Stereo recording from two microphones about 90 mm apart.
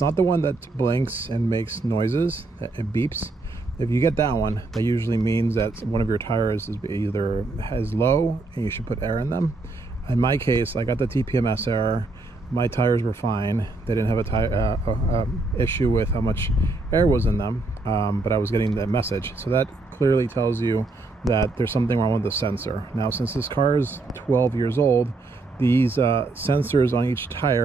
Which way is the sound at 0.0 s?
35° left (ahead or behind).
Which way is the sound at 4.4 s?
40° left (ahead or behind).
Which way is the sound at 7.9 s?
30° left (ahead or behind).